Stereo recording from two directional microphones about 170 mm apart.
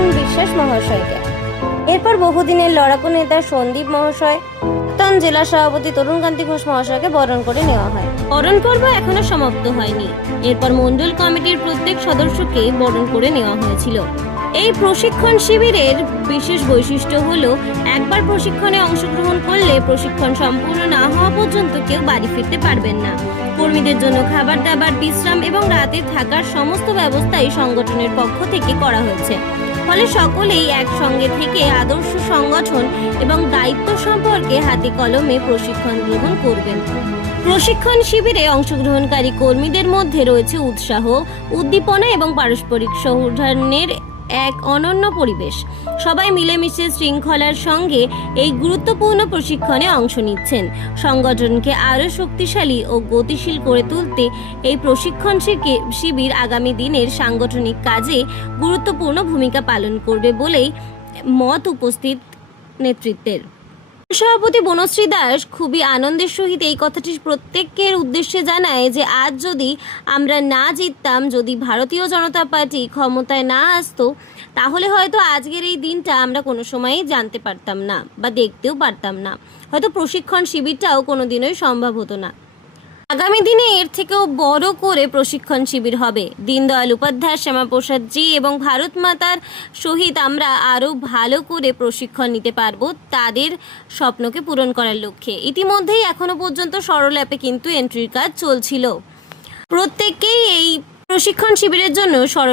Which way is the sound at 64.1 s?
30° left (ahead or behind).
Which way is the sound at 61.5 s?
50° left (ahead or behind).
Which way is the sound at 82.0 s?
35° left (ahead or behind).